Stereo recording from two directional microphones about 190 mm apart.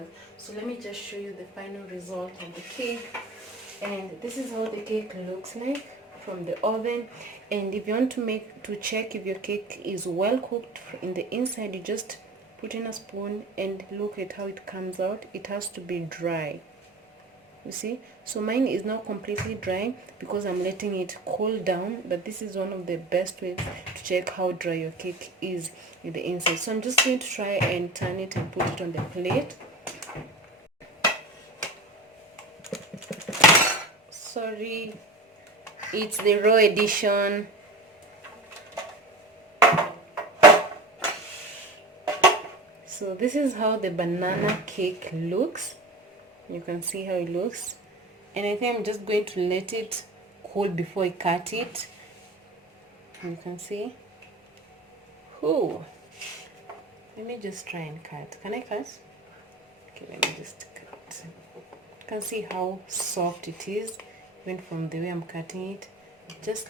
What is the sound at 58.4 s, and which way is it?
Speech, 40° right (ahead or behind).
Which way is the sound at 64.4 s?
45° right (ahead or behind).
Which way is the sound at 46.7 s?
50° right (ahead or behind).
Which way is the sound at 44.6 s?
40° right (ahead or behind).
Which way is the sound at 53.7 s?
35° right (ahead or behind).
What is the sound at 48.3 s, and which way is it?
Speech, 35° right (ahead or behind).